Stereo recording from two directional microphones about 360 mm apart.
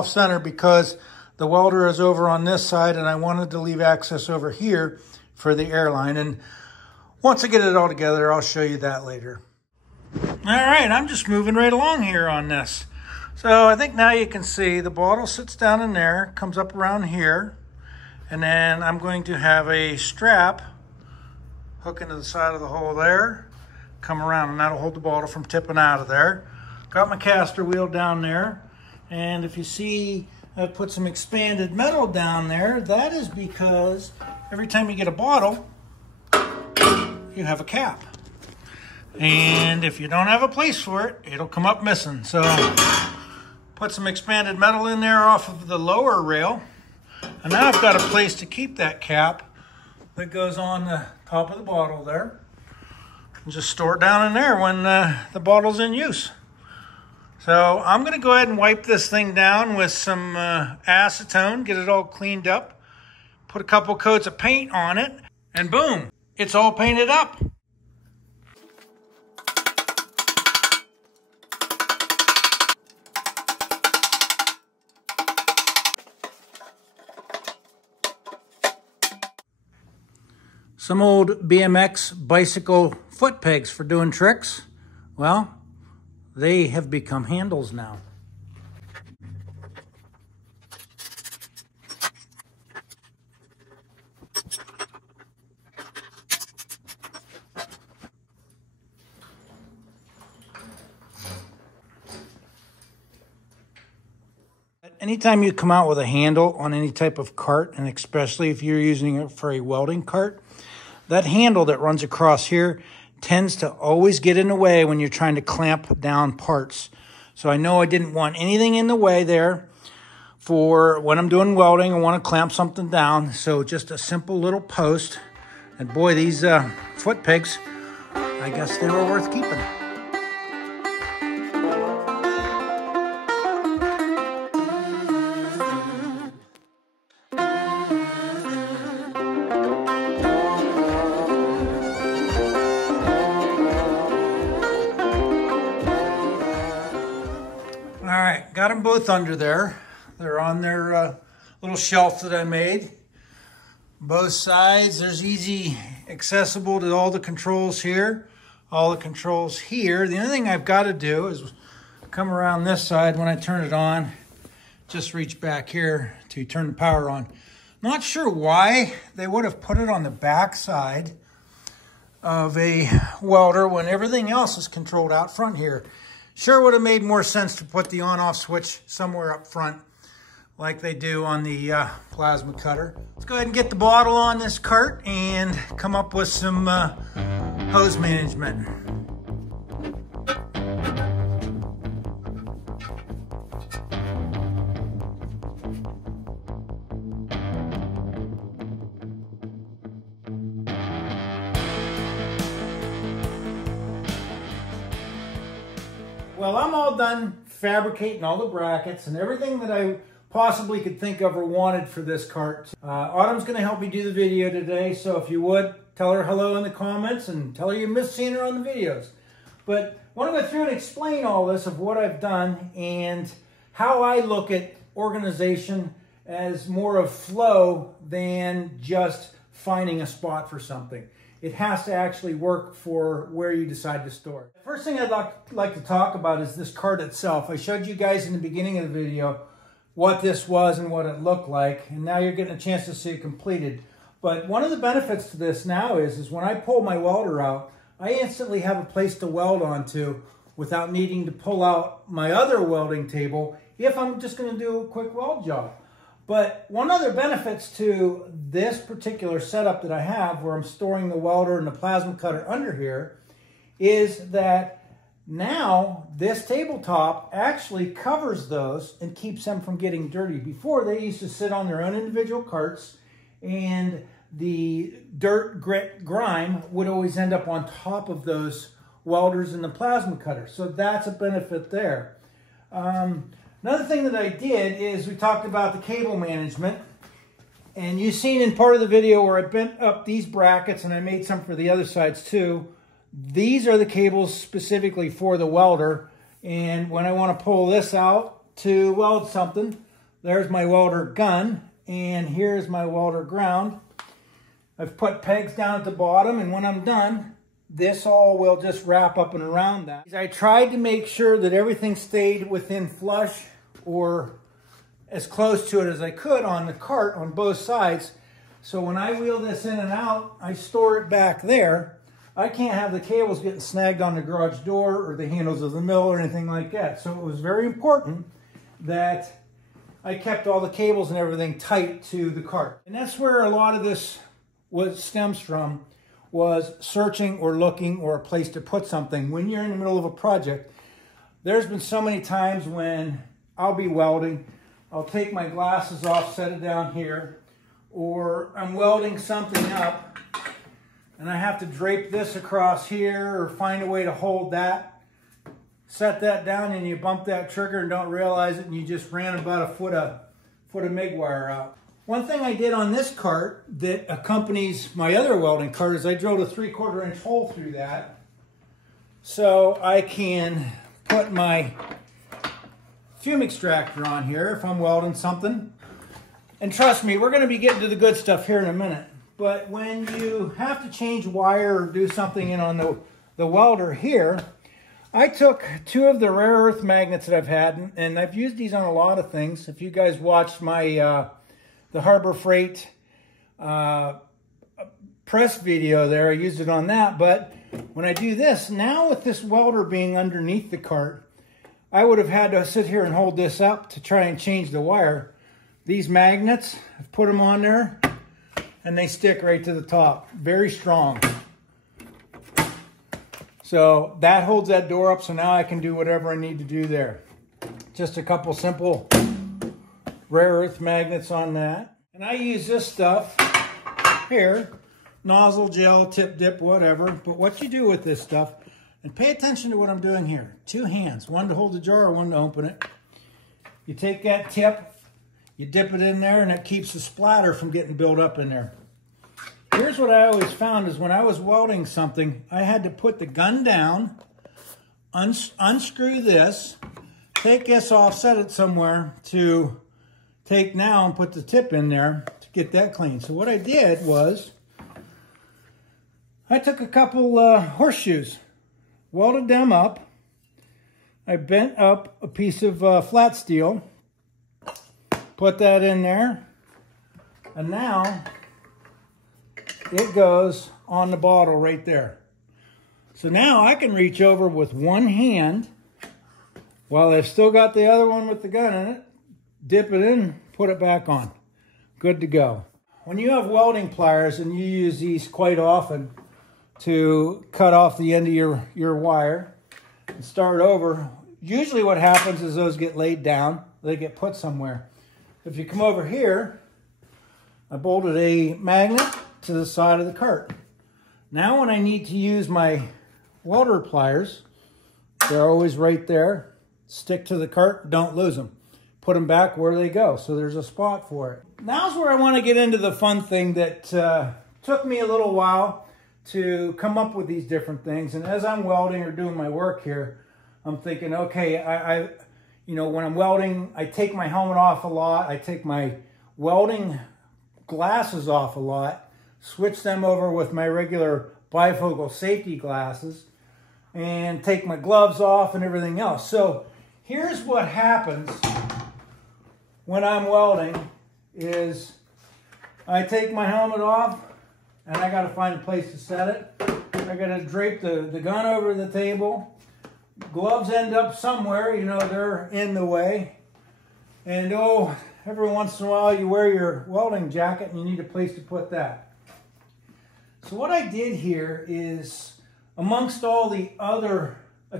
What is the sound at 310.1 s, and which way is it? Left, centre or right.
Speech, centre.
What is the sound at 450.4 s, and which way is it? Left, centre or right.
Speech, centre.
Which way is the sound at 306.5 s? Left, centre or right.
Left.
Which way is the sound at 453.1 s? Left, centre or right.
Left.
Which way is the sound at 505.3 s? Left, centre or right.
Centre.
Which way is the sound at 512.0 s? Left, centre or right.
Left.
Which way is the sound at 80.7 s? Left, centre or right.
Centre.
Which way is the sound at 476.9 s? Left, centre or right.
Left.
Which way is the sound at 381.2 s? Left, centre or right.
Centre.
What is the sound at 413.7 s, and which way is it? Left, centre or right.
Speech, left.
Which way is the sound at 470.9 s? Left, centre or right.
Centre.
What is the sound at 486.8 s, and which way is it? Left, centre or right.
Speech, centre.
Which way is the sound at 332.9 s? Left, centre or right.
Left.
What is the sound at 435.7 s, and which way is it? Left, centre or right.
Speech, centre.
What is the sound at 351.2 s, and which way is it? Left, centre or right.
Speech, centre.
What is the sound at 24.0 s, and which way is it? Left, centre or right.
Speech, centre.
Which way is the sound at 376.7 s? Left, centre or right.
Left.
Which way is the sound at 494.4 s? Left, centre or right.
Centre.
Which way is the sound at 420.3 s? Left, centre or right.
Centre.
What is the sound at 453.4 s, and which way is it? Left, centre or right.
Speech, centre.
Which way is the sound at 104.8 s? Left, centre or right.
Centre.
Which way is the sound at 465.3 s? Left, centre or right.
Centre.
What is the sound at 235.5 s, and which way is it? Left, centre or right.
Speech, centre.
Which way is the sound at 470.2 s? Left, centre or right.
Centre.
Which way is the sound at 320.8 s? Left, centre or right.
Centre.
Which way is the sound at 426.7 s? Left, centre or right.
Left.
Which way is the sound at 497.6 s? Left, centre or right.
Centre.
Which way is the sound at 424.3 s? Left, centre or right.
Left.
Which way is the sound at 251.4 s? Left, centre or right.
Centre.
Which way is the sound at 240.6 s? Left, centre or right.
Centre.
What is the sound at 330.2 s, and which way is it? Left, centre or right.
Speech, centre.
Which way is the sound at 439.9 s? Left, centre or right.
Left.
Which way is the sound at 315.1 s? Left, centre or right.
Centre.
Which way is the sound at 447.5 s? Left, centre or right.
Centre.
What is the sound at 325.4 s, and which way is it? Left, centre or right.
Speech, centre.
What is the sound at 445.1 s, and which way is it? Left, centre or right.
Speech, left.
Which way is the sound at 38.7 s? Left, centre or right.
Centre.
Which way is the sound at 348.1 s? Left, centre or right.
Centre.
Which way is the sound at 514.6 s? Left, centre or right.
Centre.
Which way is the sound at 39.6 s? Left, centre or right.
Centre.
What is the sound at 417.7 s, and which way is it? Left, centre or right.
Speech, centre.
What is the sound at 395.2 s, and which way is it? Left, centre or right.
Speech, left.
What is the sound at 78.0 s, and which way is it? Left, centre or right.
Cowbell, centre.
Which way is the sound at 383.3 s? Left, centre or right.
Left.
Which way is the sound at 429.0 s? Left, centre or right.
Left.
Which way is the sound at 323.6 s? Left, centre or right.
Centre.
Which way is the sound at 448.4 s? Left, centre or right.
Left.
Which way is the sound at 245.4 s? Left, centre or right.
Centre.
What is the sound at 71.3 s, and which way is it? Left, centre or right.
Music, centre.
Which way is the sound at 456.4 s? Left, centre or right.
Left.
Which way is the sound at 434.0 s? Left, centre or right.
Centre.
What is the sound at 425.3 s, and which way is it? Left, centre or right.
Speech, left.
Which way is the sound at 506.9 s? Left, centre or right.
Centre.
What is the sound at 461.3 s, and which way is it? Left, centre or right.
Speech, left.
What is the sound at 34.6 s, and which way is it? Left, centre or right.
Speech, centre.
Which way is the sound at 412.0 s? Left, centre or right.
Centre.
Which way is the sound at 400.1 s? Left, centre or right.
Left.